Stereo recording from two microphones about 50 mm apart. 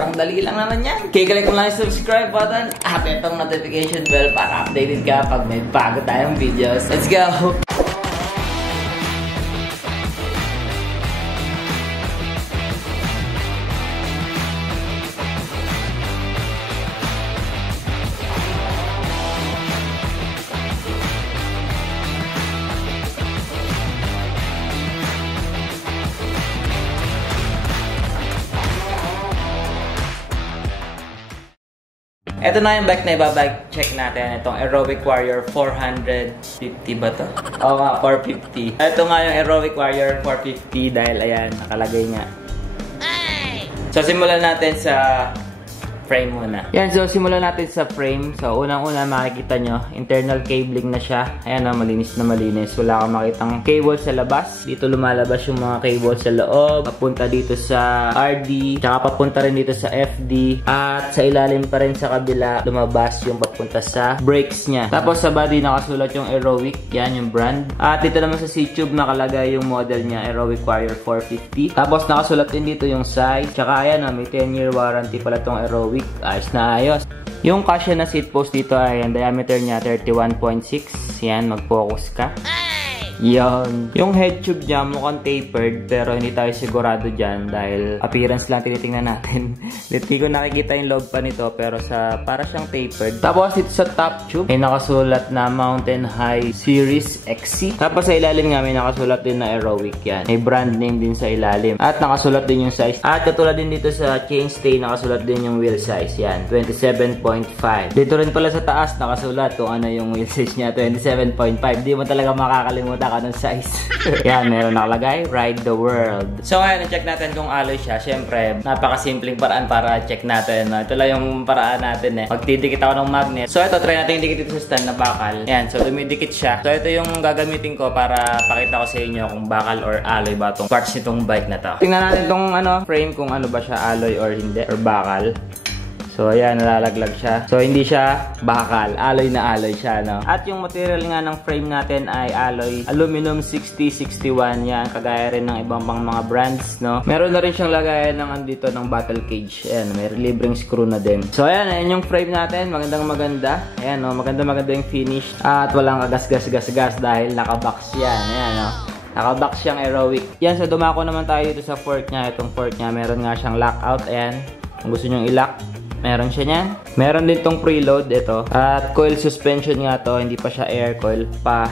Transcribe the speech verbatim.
Ang dali lang naman yan. Kaya-click mo lang yung subscribe button at itong notification bell para updated ka pag may bago tayong videos. Let's go! Ito na yung bike na ibabike check natin. Itong Aerobic Warrior four fifty ba to? Oo nga, four fifty. Ito nga yung Aerobic Warrior four fifty dahil ayan, nakalagay nga. So, simulan natin sa frame muna. Yan, so simulan natin sa frame. So, unang-una makikita nyo, internal cabling na siya. Ayan o, malinis na malinis. Wala kang makitang cable sa labas. Dito lumalabas yung mga cable sa loob. Papunta dito sa R D. Tsaka papunta rin dito sa F D. At sa ilalim pa rin sa kabila, lumabas yung papunta sa brakes niya. Tapos sa body nakasulat yung Aerobic. Yan yung brand. At dito naman sa C-tube nakalagay yung model niya, Aerobic Warrior four fifty. Tapos nakasulat din dito yung size. Tsaka ayan o, may ten year warranty pala tong Aerobic. Ayos na ayos. Yung kasya na seat post dito ay ang diameter niya thirty-one point six. Yan, mag-focus ka. Yan. Yung head tube niya mukhang tapered pero hindi tayo sigurado dyan dahil appearance lang tinitingnan natin. Hindi ko nakikita yung log pa nito pero sa para siyang tapered. Tapos dito sa top tube may nakasulat na Mountain High Series X C. Tapos sa ilalim nga may nakasulat din na Aerobic yan. May brand name din sa ilalim. At nakasulat din yung size. At katulad din dito sa chainstay nakasulat din yung wheel size. Yan, twenty-seven point five. Dito rin pala sa taas nakasulat kung ano yung wheel size niya, twenty-seven point five. Di mo talaga makakalimutan anong size. Yan, meron nakalagay, Ride the World. So ngayon, check natin kung alloy siya. Siyempre, napakasimpleng paraan para check natin. Ito lang yung paraan natin eh. Magdidikit ako ng magnet. So ito, try natin yung dikit dito sa stand na bakal. Yan, so dumidikit siya. So ito yung gagamitin ko para pakita ko sa inyo kung bakal or alloy ba itong parts nitong bike na to. Tingnan natin itong ano, frame kung ano ba siya, alloy or hindi, or bakal. So, ayan, nalalaglag siya. So, hindi siya bakal. Alloy na alloy siya, no? At yung material nga ng frame natin ay alloy aluminum sixty sixty-one. Yan, kagaya rin ng ibang pang mga brands, no? Meron na rin siyang lagayan ng andito ng battle cage. Ayan, may libreng screw na din. So, ayan, ayan yung frame natin. Magandang maganda. Ayan, no? Maganda maganda yung finish. At walang kagas-gas-gas-gas dahil nakabox yan. Ayan, no? Nakabox siyang Aerobic. Yan, so dumako naman tayo dito sa fork niya. Itong fork niya, meron nga siyang lockout. Ayan, kung gusto nyong i-lock. Meron siya niyan. Meron din tong preload ito. At coil suspension nga to. Hindi pa siya air coil pa.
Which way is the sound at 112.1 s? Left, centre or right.
Centre.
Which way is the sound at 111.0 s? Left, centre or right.
Left.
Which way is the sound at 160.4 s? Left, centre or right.
Right.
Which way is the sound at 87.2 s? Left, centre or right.
Left.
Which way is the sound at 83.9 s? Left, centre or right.
Left.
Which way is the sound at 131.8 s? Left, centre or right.
Right.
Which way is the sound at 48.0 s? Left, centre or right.
Left.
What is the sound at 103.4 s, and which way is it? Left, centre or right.
Speech, centre.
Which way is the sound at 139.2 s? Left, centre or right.
Right.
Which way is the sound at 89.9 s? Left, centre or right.
Left.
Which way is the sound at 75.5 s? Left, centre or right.
Left.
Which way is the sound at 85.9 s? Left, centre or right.
Left.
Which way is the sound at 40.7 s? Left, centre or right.
Right.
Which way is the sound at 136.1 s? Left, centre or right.
Right.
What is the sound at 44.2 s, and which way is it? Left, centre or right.
Speech, centre.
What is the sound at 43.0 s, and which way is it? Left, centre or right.
Music, centre.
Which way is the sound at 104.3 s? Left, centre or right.
Right.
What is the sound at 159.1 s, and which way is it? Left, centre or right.
Speech, left.